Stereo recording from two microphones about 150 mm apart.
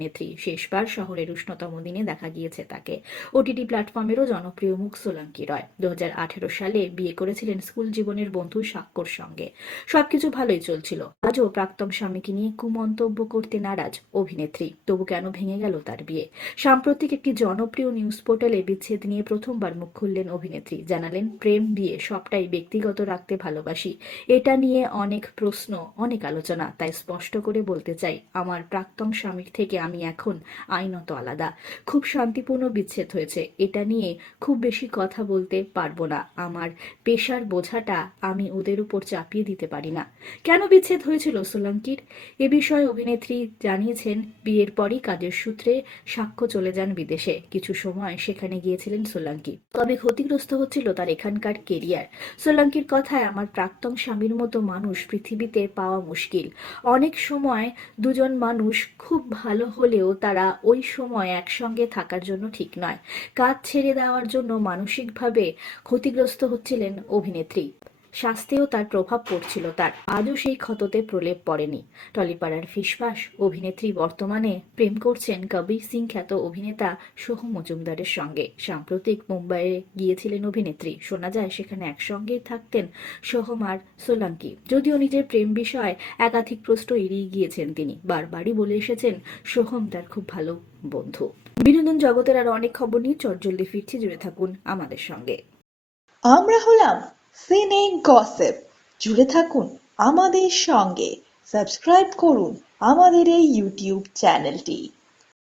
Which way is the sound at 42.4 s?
10° left (ahead or behind).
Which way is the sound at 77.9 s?
15° left (ahead or behind).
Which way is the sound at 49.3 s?
15° left (ahead or behind).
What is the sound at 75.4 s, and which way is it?
Speech, 15° left (ahead or behind).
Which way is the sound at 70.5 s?
10° left (ahead or behind).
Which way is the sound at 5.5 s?
10° left (ahead or behind).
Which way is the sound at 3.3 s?
10° left (ahead or behind).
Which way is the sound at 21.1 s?
10° left (ahead or behind).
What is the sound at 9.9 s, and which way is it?
A woman's voice, 10° left (ahead or behind).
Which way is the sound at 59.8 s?
10° left (ahead or behind).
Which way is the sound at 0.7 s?
10° left (ahead or behind).